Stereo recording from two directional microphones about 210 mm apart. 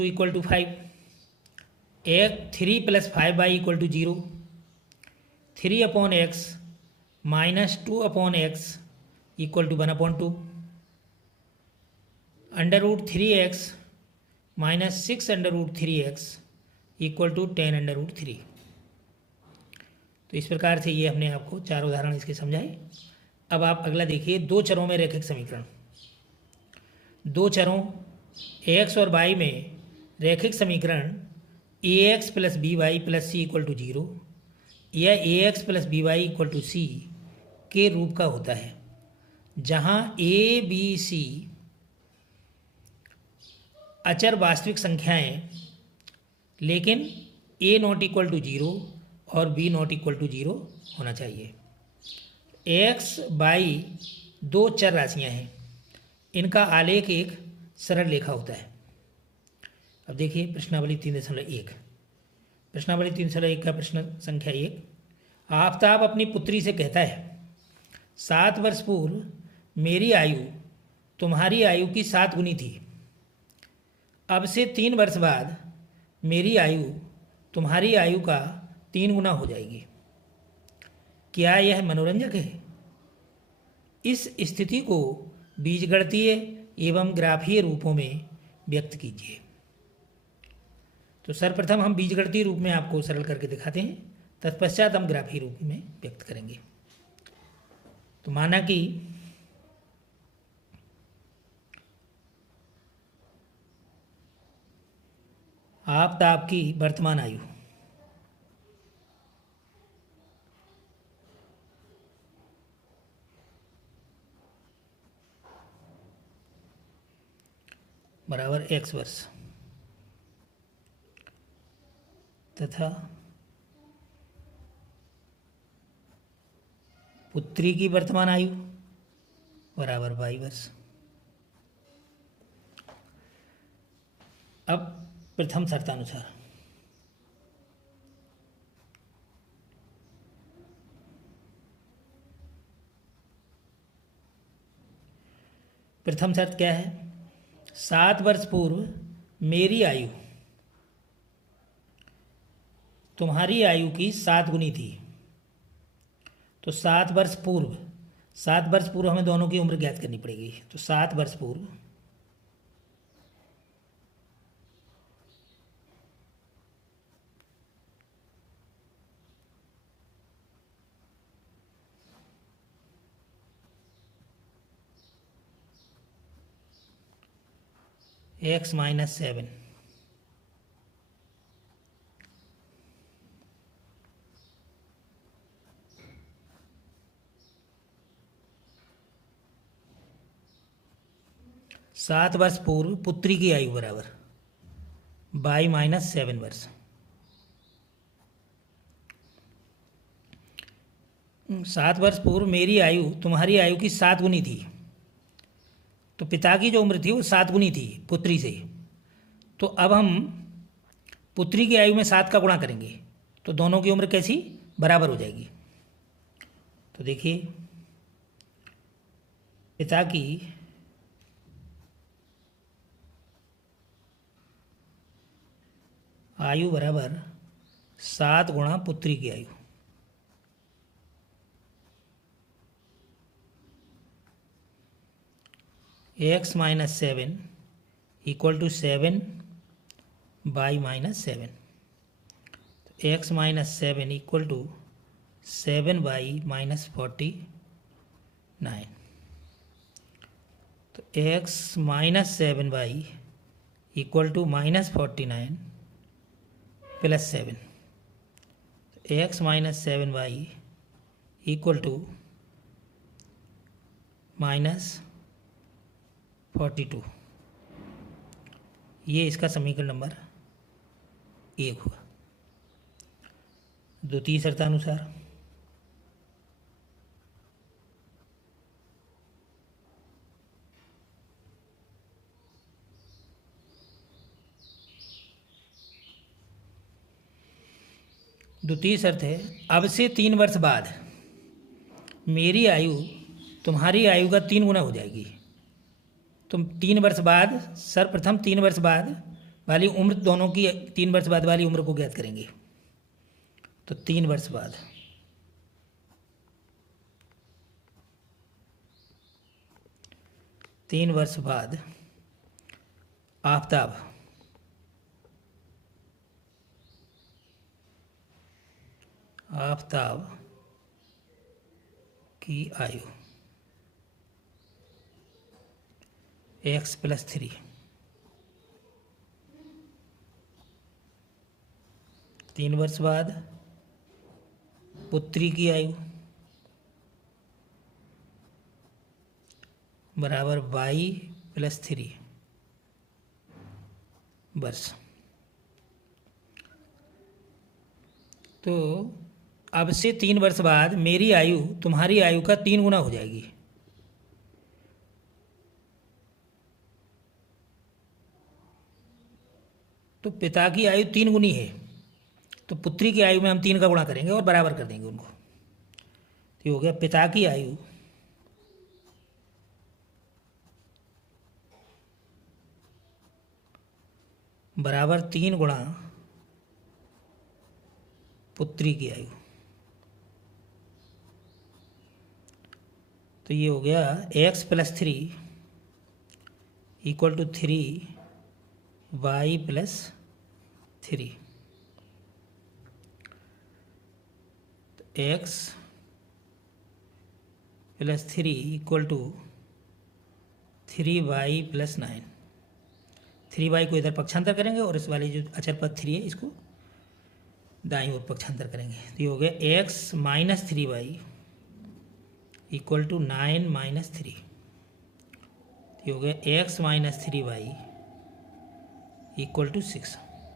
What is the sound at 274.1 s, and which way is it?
A man's voice, 40° right (ahead or behind).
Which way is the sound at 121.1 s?
40° right (ahead or behind).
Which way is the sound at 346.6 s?
45° right (ahead or behind).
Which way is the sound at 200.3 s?
40° right (ahead or behind).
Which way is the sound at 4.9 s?
40° right (ahead or behind).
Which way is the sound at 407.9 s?
50° right (ahead or behind).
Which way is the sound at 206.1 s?
45° right (ahead or behind).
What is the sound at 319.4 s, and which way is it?
Speech, 45° right (ahead or behind).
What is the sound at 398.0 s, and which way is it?
Speech, 50° right (ahead or behind).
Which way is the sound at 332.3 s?
45° right (ahead or behind).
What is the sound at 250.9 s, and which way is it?
Speech, 45° right (ahead or behind).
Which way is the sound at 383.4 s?
45° right (ahead or behind).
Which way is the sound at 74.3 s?
40° right (ahead or behind).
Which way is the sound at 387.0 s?
45° right (ahead or behind).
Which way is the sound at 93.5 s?
40° right (ahead or behind).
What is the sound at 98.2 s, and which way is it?
A man's voice, 45° right (ahead or behind).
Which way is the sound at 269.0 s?
45° right (ahead or behind).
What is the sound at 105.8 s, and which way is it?
A man's voice, 40° right (ahead or behind).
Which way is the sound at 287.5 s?
40° right (ahead or behind).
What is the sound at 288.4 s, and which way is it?
A man's voice, 45° right (ahead or behind).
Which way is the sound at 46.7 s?
40° right (ahead or behind).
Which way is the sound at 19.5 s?
40° right (ahead or behind).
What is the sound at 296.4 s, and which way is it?
A man's voice, 45° right (ahead or behind).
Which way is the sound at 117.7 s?
40° right (ahead or behind).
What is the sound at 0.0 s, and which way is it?
A man's voice, 40° right (ahead or behind).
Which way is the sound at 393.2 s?
50° right (ahead or behind).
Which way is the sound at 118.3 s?
40° right (ahead or behind).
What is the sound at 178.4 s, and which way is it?
A man's voice, 40° right (ahead or behind).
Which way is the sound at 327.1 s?
45° right (ahead or behind).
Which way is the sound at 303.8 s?
45° right (ahead or behind).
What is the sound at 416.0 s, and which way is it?
Speech, 45° right (ahead or behind).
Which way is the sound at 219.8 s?
40° right (ahead or behind).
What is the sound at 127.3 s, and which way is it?
A man's voice, 40° right (ahead or behind).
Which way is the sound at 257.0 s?
45° right (ahead or behind).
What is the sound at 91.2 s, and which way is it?
A man's voice, 40° right (ahead or behind).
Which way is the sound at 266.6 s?
45° right (ahead or behind).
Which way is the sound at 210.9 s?
45° right (ahead or behind).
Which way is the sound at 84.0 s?
40° right (ahead or behind).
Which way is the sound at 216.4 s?
35° right (ahead or behind).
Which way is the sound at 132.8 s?
45° right (ahead or behind).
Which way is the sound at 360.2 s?
45° right (ahead or behind).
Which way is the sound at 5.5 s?
40° right (ahead or behind).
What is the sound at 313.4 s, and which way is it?
A man's voice, 45° right (ahead or behind).